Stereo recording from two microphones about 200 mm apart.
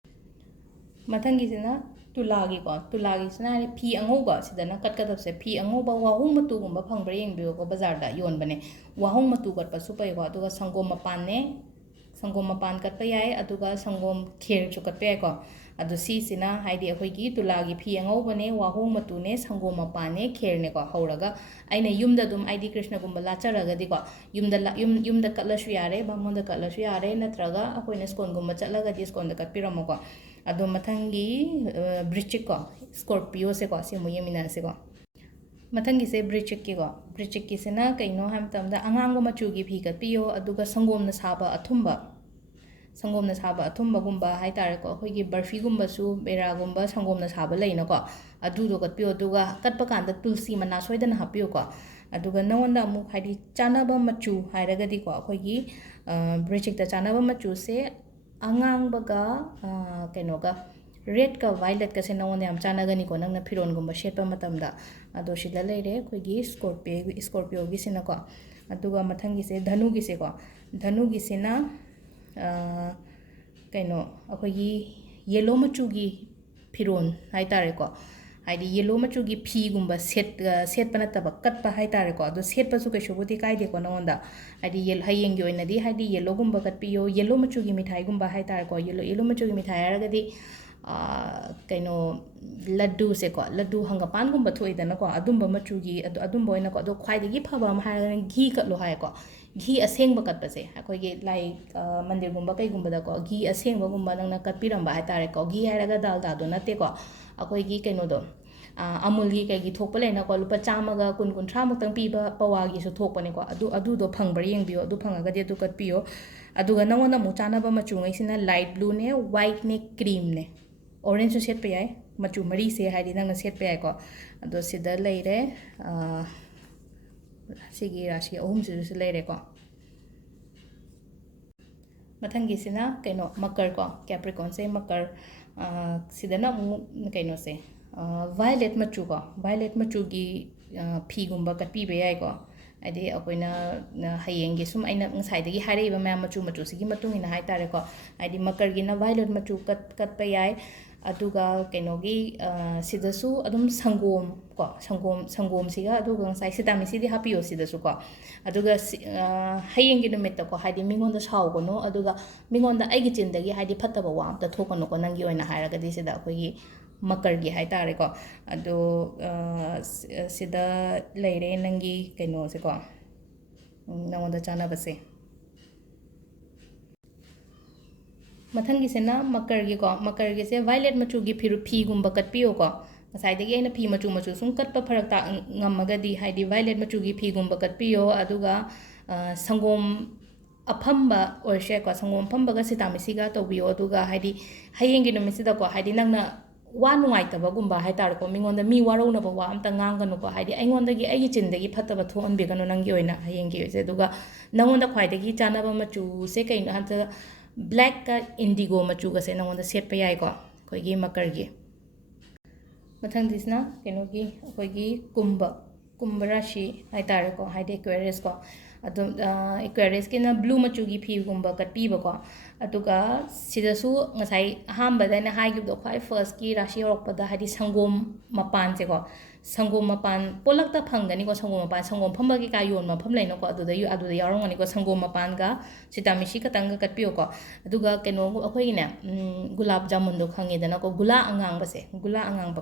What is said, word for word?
ꯃꯊꯪꯒꯤꯁꯤꯅ ꯇꯨꯂꯥꯒꯤꯀꯣ ꯇꯨꯂꯥꯒꯤꯁꯤꯅ ꯍꯥꯏꯗꯤ ꯐꯤ ꯑꯉꯧꯕ ꯁꯤꯗꯅ ꯀꯠꯀꯗꯕꯁꯦ ꯐꯤ ꯑꯉꯧꯕ ꯋꯥꯍꯣꯡ ꯃꯇꯨꯒꯨꯝꯕ ꯐꯪꯕ꯭ꯔꯥ ꯌꯦꯡꯕꯤꯌꯨꯀꯣ ꯕꯖꯥꯔꯗ ꯌꯣꯟꯕꯅꯦ ꯋꯥꯍꯣꯡ ꯃꯇꯨ ꯀꯠꯄꯁꯨ ꯐꯩꯀꯣ ꯑꯗꯨꯒ ꯁꯪꯒꯣꯝ ꯃꯄꯥꯟꯅꯦ ꯁꯪꯒꯣꯝ ꯃꯄꯥꯟ ꯀꯠꯄ ꯌꯥꯏ ꯑꯗꯨꯒ ꯁꯪꯒꯣꯝ ꯈꯦꯔꯁꯨ ꯀꯠꯄ ꯌꯥꯏꯀꯣ ꯑꯗꯣ ꯁꯤꯁꯤꯅ ꯍꯥꯏꯗꯤ ꯑꯩꯈꯣꯏꯒꯤ ꯇꯨꯂꯥꯒꯤ ꯐꯤ ꯑꯉꯧꯕꯅꯦ ꯋꯥꯍꯣꯡ ꯃꯇꯨꯅꯦ ꯁꯪꯒꯣꯝ ꯃꯄꯥꯟꯅꯦ ꯈꯦꯔꯅꯦꯀꯣ ꯍꯧꯔꯒ ꯑꯩꯅ ꯌꯨꯝꯗ ꯑꯗꯨꯝ ꯑꯩꯗꯤ ꯀ꯭ꯔꯤꯁꯅꯒꯨꯝꯕ ꯂꯥꯠꯆꯔꯒꯗꯤꯀꯣ ꯌꯨꯝꯗ ꯌꯨꯝ ꯌꯨꯝꯗ ꯀꯠꯂꯁꯨ ꯌꯥꯔꯦ ꯕꯥꯃꯣꯟꯗ ꯀꯠꯂꯁꯨ ꯌꯥꯔꯦ ꯅꯠꯇ꯭ꯔꯒ ꯑꯩꯈꯣꯏꯅ ꯁ꯭ꯀꯣꯟꯒꯨꯝꯕ ꯆꯠꯂꯒꯗꯤ ꯁ꯭ꯀꯣꯟꯗ ꯀꯠꯄꯤꯔꯝꯃꯣꯀꯣ ꯑꯗꯣ ꯃꯊꯪꯒꯤ ꯕ꯭ꯔꯤꯆꯤꯛꯀꯣ ꯁ꯭ꯀꯣꯔꯄꯤꯌꯣꯁꯦꯀꯣ ꯁꯤ ꯑꯃꯨꯛ ꯌꯦꯡꯃꯤꯟꯅꯔꯁꯤꯀꯣ ꯃꯊꯪꯒꯤꯁꯦ ꯕ꯭ꯔꯤꯆꯤꯛꯀꯤꯀꯣ ꯕ꯭ꯔꯤꯆꯤꯛꯀꯤꯁꯤꯅ ꯀꯩꯅꯣ ꯍꯥꯏꯕ ꯃꯇꯝꯗ ꯑꯉꯥꯡꯕ ꯃꯆꯨꯒꯤ ꯐꯤ ꯀꯠꯄꯤꯌꯣ ꯑꯗꯨꯒ ꯁꯪꯒꯣꯝꯅ ꯁꯥꯕ ꯑꯊꯨꯝꯕ ꯁꯪꯒꯣꯝꯅ ꯁꯥꯕ ꯑꯊꯨꯝꯕꯒꯨꯝꯕ ꯍꯥꯏꯇꯥꯔꯦꯀꯣ ꯑꯩꯈꯣꯏꯒꯤ ꯕꯔꯐꯤꯒꯨꯝꯕꯁꯨ ꯕꯦꯔꯥꯒꯨꯝꯕ ꯁꯪꯒꯣꯝꯅ ꯁꯥꯕ ꯂꯩꯅꯀꯣ ꯑꯗꯨꯗꯣ ꯀꯠꯄꯤꯌꯣ ꯑꯗꯨꯒ ꯀꯠꯄ ꯀꯥꯟꯗ ꯇꯨꯜꯁꯤ ꯃꯅꯥ ꯁꯣꯏꯗꯅ ꯍꯥꯞꯄꯤꯌꯨꯀꯣ ꯑꯗꯨꯒ ꯅꯉꯣꯟꯗ ꯑꯃꯨꯛ ꯍꯥꯏꯗꯤ ꯆꯥꯅꯕ ꯃꯆꯨ ꯍꯥꯏꯔꯒꯗꯤꯀꯣ ꯑꯩꯈꯣꯏꯒꯤ ꯕ꯭ꯔꯤꯆꯤꯛꯇ ꯆꯥꯅꯕ ꯃꯆꯨꯁꯦ ꯑꯉꯥꯡꯕꯒ ꯀꯩꯅꯣꯒ ꯔꯦꯗꯀ ꯚꯥꯏꯂꯦꯠꯀꯁꯦ ꯅꯉꯣꯟꯗ ꯌꯥꯝ ꯆꯥꯟꯅꯒꯅꯤꯀꯣ ꯅꯪꯅ ꯐꯤꯔꯣꯟꯒꯨꯝꯕ ꯁꯦꯠꯄ ꯃꯇꯝꯗ ꯑꯗꯣ ꯁꯤꯗ ꯂꯩꯔꯦ ꯑꯩꯈꯣꯏꯒꯤ ꯁ꯭ꯀꯣꯔꯄꯤꯌꯣ ꯁ꯭ꯀꯣꯔꯄꯤꯌꯣꯒꯤꯁꯤꯅꯀꯣ ꯑꯗꯨꯒ ꯃꯊꯪꯒꯤꯁꯦ ꯙꯅꯨꯒꯤꯁꯦꯀꯣ ꯙꯅꯨꯒꯤꯁꯤꯅ ꯀꯩꯅꯣ ꯑꯩꯈꯣꯏꯒꯤ ꯌꯦꯜꯂꯣ ꯃꯆꯨꯒꯤ ꯐꯤꯔꯣꯟ ꯍꯥꯏꯇꯥꯔꯦꯀꯣ ꯍꯥꯏꯗꯤ ꯌꯦꯜꯂꯣ ꯃꯆꯨꯒꯤ ꯐꯤꯒꯨꯝꯕ ꯁꯦꯠ ꯁꯦꯠꯄ ꯅꯠꯇꯕ ꯀꯠꯄ ꯍꯥꯏꯇꯥꯔꯦꯀꯣ ꯑꯗꯣ ꯁꯦꯠꯄꯁꯨ ꯀꯩꯁꯨꯕꯨꯗꯤ ꯀꯥꯏꯗꯦꯀꯣ ꯅꯉꯣꯟꯗ ꯍꯥꯏꯗꯤ ꯍꯌꯦꯡꯒꯤ ꯑꯣꯏꯅꯗꯤ ꯍꯥꯏꯗꯤ ꯌꯦꯜꯂꯣꯒꯨꯝꯕ ꯀꯠꯄꯤꯌꯣ ꯌꯦꯜꯂꯣ ꯃꯆꯨꯒꯤ ꯃꯤꯊꯥꯏꯒꯨꯝꯕ ꯍꯥꯏꯇꯥꯔꯦꯀꯣ ꯌꯦꯜꯂꯣ ꯌꯦꯜꯂꯣ ꯃꯆꯨꯒꯤ ꯃꯤꯊꯥꯏ ꯍꯥꯏꯔꯒꯗꯤ ꯀꯩꯅꯣ ꯂड्डꯨꯁꯦꯀꯣ ꯂड्डꯨ ꯍꯪꯒꯄꯥꯟꯒꯨꯝꯕ ꯊꯣꯛꯏꯗꯅꯀꯣ ꯑꯗꯨꯝꯕ ꯃꯆꯨꯒꯤ ꯑꯗꯨꯝꯕ ꯑꯣꯏꯅꯀꯣ ꯑꯗꯣ ꯈ꯭ꯋꯥꯏꯗꯒꯤ ꯐꯕ ꯑꯃ ꯍꯥꯏꯔꯒꯅ ꯘꯤ ꯀꯠꯂꯣ ꯍꯥꯏꯀꯣ ꯘꯤ ꯑꯁꯦꯡꯕ ꯀꯠꯄꯁꯦ ꯑꯩꯈꯣꯏꯒꯤ ꯂꯥꯏ ꯃꯟꯗꯤꯔꯒꯨꯝꯕ ꯀꯩꯒꯨꯝꯕꯗꯀꯣ ꯘꯤ ꯑꯁꯦꯡꯕꯒꯨꯝꯕ ꯅꯪꯅ ꯀꯠꯄꯤꯔꯝꯕ ꯍꯥꯏꯇꯥꯔꯦꯀꯣ ꯘꯤ ꯍꯥꯏꯔꯒ ꯗꯥꯜꯗꯥꯗꯣ ꯅꯠꯇꯦꯀꯣ ꯑꯩꯈꯣꯏꯒꯤ ꯀꯩꯅꯣꯗꯣ ꯑꯃꯨꯜꯒꯤ ꯀꯩꯒꯤ ꯊꯣꯛꯄ ꯂꯩꯅꯀꯣ ꯂꯨꯄꯥ ꯆꯥꯝꯃꯒ ꯀꯨꯟ ꯀꯨꯟꯊ꯭ꯔꯥꯃꯨꯛꯇꯪ ꯄꯤꯕ ꯄꯋꯥꯒꯤꯁꯨ ꯊꯣꯛꯄꯅꯦꯀꯣ ꯑꯗꯨ ꯑꯗꯨꯗꯣ ꯐꯪꯕ꯭ꯔꯥ ꯌꯦꯡꯕꯤꯌꯣ ꯑꯗꯨ ꯐꯪꯉꯒꯗꯤ ꯑꯗꯨ ꯀꯠꯄꯤꯌꯣ ꯑꯗꯨꯒ ꯅꯉꯣꯟꯗ ꯑꯃꯨꯛ ꯆꯥꯅꯕ ꯃꯆꯨꯉꯩꯁꯤꯅ ꯂꯥꯏꯠ ꯕ꯭ꯂꯨꯅꯦ ꯋꯥꯏꯠꯅꯦ ꯀ꯭ꯔꯤꯝꯅꯦ ꯑꯣꯔꯦꯟꯖꯁꯨ ꯁꯦꯠꯄ ꯌꯥꯏ ꯃꯆꯨ ꯃꯔꯤꯁꯦ ꯍꯥꯏꯗꯤ ꯅꯪꯅ ꯁꯦꯠꯄ ꯌꯥꯏꯀꯣ ꯑꯗꯣ ꯁꯤꯗ ꯂꯩꯔꯦ ꯁꯤꯒꯤ ꯔꯥꯁꯤ ꯑꯍꯨꯝꯁꯤꯁꯨ ꯂꯩꯔꯦꯀꯣ ꯃꯊꯪꯒꯤꯁꯤꯅ ꯀꯩꯅꯣ ꯃꯀꯔ ꯀꯣ ꯀꯦꯄ꯭ꯔꯤꯀꯣꯟꯁꯦ ꯃꯀꯔ ꯁꯤꯗꯅ ꯑꯃꯨꯛ ꯀꯩꯅꯣꯁꯦ ꯚꯥꯏꯂꯦꯠ ꯃꯆꯨ ꯀꯣ ꯚꯥꯏꯂꯦꯠ ꯃꯆꯨꯒꯤ ꯐꯤꯒꯨꯝꯕ ꯀꯠꯄꯤꯕ ꯌꯥꯏꯀꯣ ꯍꯥꯏꯗꯤ ꯑꯩꯈꯣꯏꯅ ꯍꯌꯦꯡꯒꯤ ꯁꯨꯝ ꯑꯩꯅ ꯉꯁꯥꯏꯗꯒꯤ ꯍꯥꯏꯔꯛꯏꯕ ꯃꯌꯥꯝ ꯃꯆꯨ ꯃꯆꯨꯁꯤꯒꯤ ꯃꯇꯨꯡ ꯏꯟꯅ ꯍꯥꯏꯇꯥꯔꯦꯀꯣ ꯍꯥꯏꯗꯤ ꯃꯀꯔꯒꯤꯅ ꯚꯥꯏꯂꯦꯠ ꯃꯆꯨ ꯀꯠ ꯀꯠꯄ ꯌꯥꯏ ꯑꯗꯨꯒ ꯀꯩꯅꯣꯒꯤ ꯁꯤꯗꯁꯨ ꯑꯗꯨꯝ ꯁꯪꯒꯣꯝ ꯀꯣ ꯁꯪꯒꯣꯝ ꯁꯪꯒꯣꯝꯁꯤꯒ ꯑꯗꯨꯒ ꯉꯁꯥꯏ ꯁꯤꯇꯥꯃꯤꯁꯤꯗꯤ ꯍꯥꯞꯄꯤꯌꯣ ꯁꯤꯗꯁꯨ ꯀꯣ ꯑꯗꯨꯒ ꯍꯌꯦꯡꯒꯤ ꯅꯨꯃꯤꯠꯇꯀꯣ ꯍꯥꯏꯗꯤ ꯃꯤꯉꯣꯟꯗ ꯁꯥꯎꯒꯅꯨ ꯑꯗꯨꯒ ꯃꯤꯉꯣꯟꯗ ꯑꯩꯒꯤ ꯆꯤꯟꯗꯒꯤ ꯍꯥꯏꯗꯤ ꯐꯠꯇꯕ ꯋꯥ ꯑꯝꯇ ꯊꯣꯛꯀꯅꯨꯀꯣ ꯅꯪꯒꯤ ꯑꯣꯏꯅ ꯍꯥꯏꯔꯒꯗꯤ ꯁꯤꯗ ꯑꯩꯈꯣꯏꯒꯤ ꯃꯀꯔꯒꯤ ꯍꯥꯏꯇꯥꯔꯦꯀꯣ ꯑꯗꯣ ꯁꯤꯗ ꯂꯩꯔꯦ ꯅꯪꯒꯤ ꯀꯩꯅꯣꯁꯦꯀꯣ ꯅꯉꯣꯟꯗ ꯆꯥꯅꯕꯁꯦ ꯃꯊꯪꯒꯤꯁꯤꯅ ꯃꯀꯔꯒꯤꯀꯣ ꯃꯀꯔꯒꯤꯁꯦ ꯚꯥꯏꯂꯦꯠ ꯃꯆꯨꯒꯤ ꯐꯤ ꯐꯤꯒꯨꯝꯕ ꯀꯠꯄꯤꯌꯣꯀꯣ ꯉꯁꯥꯏꯗꯒꯤ ꯑꯩꯅ ꯐꯤ ꯃꯆꯨ ꯃꯆꯨ ꯁꯨꯝ ꯀꯠꯄ ꯐꯔꯛ ꯇꯥ ꯉꯝꯃꯒꯗꯤ ꯍꯥꯏꯗꯤ ꯚꯥꯏꯂꯦꯠ ꯃꯆꯨꯒꯤ ꯐꯤꯒꯨꯝꯕ ꯀꯠꯄꯤꯌꯣ ꯑꯗꯨꯒ ꯁꯪꯒꯣꯝ ꯑꯐꯝꯕ ꯑꯣꯏꯔꯁꯨ ꯌꯥꯏꯀꯣ ꯁꯪꯒꯣꯝ ꯑꯐꯝꯕꯒ ꯁꯤꯇꯥꯃꯤꯁꯤꯒ ꯇꯧꯕꯤꯌꯣ ꯑꯗꯨꯒ ꯍꯥꯏꯗꯤ ꯍꯌꯦꯡꯒꯤ ꯅꯨꯃꯤꯠꯁꯤꯗꯀꯣ ꯍꯥꯏꯗꯤ ꯅꯪꯅ wa nuwaitaba haitaro mingonda mi warona ba amta ngangano ko haidi aingondagi aigi chindagi phataba thoanbigano nangi oina hayengi se duga nangonda khwaidagi chanaba machu se kain hanta black ka indigo machu ga se nangonda setpa yai ko koigi makargi mathang disna kenogi koigi kumba kumba rashi haitare ko haide Aquarius ko adum Aquarius kina blue machu gi phi gumba katpiba ko aduga sidasu ngasai ahamba da na haigib do khwai first ki rashi rokpada hadi sangom mapan se ko sangom mapan polakta phangani ko sangom mapan sangom phamba gi ka yon ma pham laino ko aduda yu aduda yarongani ko sangom mapan ga sitamisi katanga katpiyo ko aduga keno akhoi ne gulab jamun do khangi dana ko gula angang ba se gula angang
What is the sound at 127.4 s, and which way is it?
A woman's voice, 45° right (ahead or behind).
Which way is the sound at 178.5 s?
45° right (ahead or behind).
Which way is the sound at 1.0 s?
40° right (ahead or behind).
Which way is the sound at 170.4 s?
50° right (ahead or behind).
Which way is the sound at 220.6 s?
50° right (ahead or behind).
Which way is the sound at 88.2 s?
50° right (ahead or behind).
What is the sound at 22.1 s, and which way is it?
A woman's voice, 35° right (ahead or behind).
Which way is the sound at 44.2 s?
45° right (ahead or behind).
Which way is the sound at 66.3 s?
40° right (ahead or behind).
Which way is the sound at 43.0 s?
40° right (ahead or behind).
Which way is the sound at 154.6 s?
40° right (ahead or behind).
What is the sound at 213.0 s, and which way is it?
A woman's voice, 45° right (ahead or behind).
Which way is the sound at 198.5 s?
30° right (ahead or behind).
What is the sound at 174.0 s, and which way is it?
A woman's voice, 40° right (ahead or behind).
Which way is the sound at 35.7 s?
40° right (ahead or behind).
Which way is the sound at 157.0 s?
40° right (ahead or behind).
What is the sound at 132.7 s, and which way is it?
A woman's voice, 35° right (ahead or behind).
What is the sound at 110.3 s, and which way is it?
A woman's voice, 35° right (ahead or behind).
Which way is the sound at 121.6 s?
50° right (ahead or behind).